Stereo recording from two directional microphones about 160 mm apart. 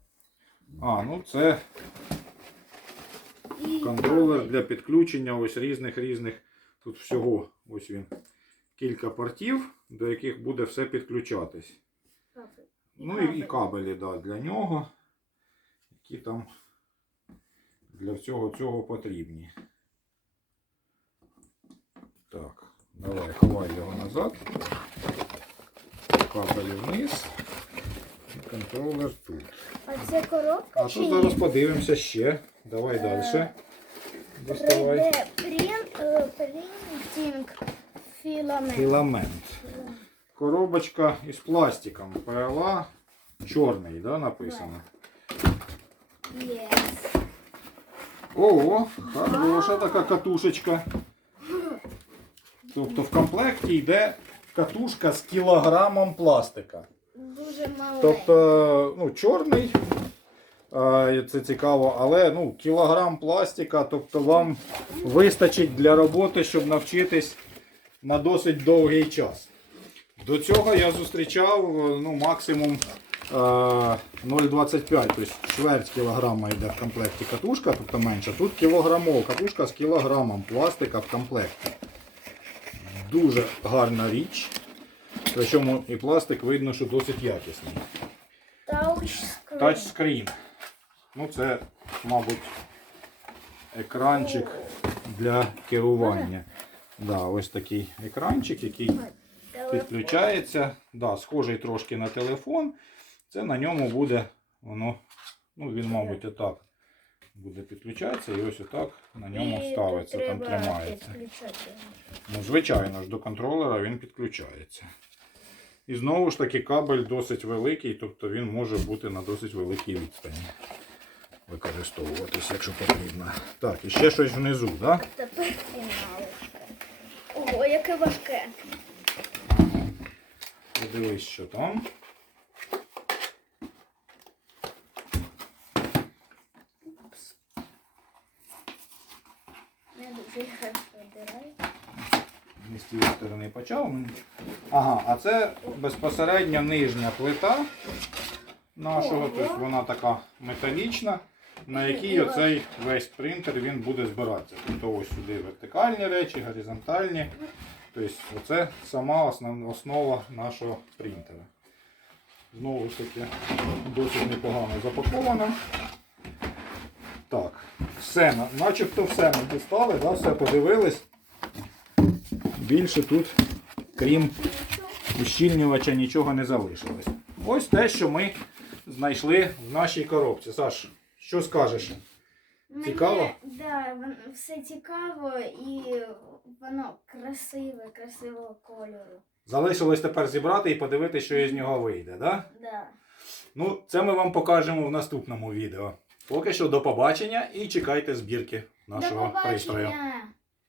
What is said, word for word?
А, ну це контролер для підключення ось різних-різних, тут всього, ось він, кілька портів, до яких буде все підключатись. Ну і, і кабелі, да, для нього, які там для всього цього потрібні. Так, давай, ховай його назад. Кабелі вниз. І контролер тут. А це коробка? А тут зараз подивимося ще. Давай е далі. Доставай. Принтинг філамент. Філамент. Коробочка із пластиком. пе ел а чорний, да, написано? Yes. Ого, хороша така катушечка. Тобто в комплекті йде катушка з кілограмом пластика. Дуже маленький. Тобто, ну, чорний, це цікаво, але, ну, кілограм пластика, тобто вам вистачить для роботи, щоб навчитись на досить довгий час. До цього я зустрічав, ну, максимум нуль двадцять п'ять, тобто чверть кілограма йде в комплекті катушка, тобто менше. Тут кілограмова катушка з кілограмом пластика в комплекті. Дуже гарна річ. Причому і пластик видно, що досить якісний. Тачскрін. Ну це, мабуть, екранчик для керування. Да, ось такий екранчик, який підключається. Да, схожий трошки на телефон. Це на ньому буде, воно, ну він, мабуть, отак буде підключатися і ось отак на ньому ставиться, там тримається. Ну, звичайно ж, до контролера він підключається. І знову ж таки кабель досить великий, тобто він може бути на досить великій відстані використовуватися, якщо потрібно. Так, і ще щось внизу, так? Да? Тепер фіналочка. Ого, яке важке. Подивись, що там. Не з цієї сторони почав. Ага, а це безпосередньо нижня плита нашого, тобто вона така металічна, на якій оцей весь принтер він буде збиратися. Тобто ось сюди вертикальні речі, горизонтальні. Тобто оце сама основна основа нашого принтера. Знову ж таки, досить непогано запаковано. Так, все, начебто все ми дістали, да, все подивились. Більше тут, крім ущільнювача, нічого не залишилось. Ось те, що ми знайшли в нашій коробці. Саш, що скажеш? Мені, цікаво? Так, да, все цікаво і воно красиве, красивого кольору. Залишилось тепер зібрати і подивитися, що із нього вийде, так? Да? Так. Да. Ну, це ми вам покажемо в наступному відео. Поки що до побачення і чекайте збірки нашого пристрою.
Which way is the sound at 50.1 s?
35° left (ahead or behind).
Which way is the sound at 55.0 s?
30° left (ahead or behind).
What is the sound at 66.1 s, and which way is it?
Speech, 40° left (ahead or behind).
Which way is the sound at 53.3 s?
45° left (ahead or behind).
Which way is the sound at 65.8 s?
25° left (ahead or behind).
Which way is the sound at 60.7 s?
20° left (ahead or behind).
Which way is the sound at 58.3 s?
20° left (ahead or behind).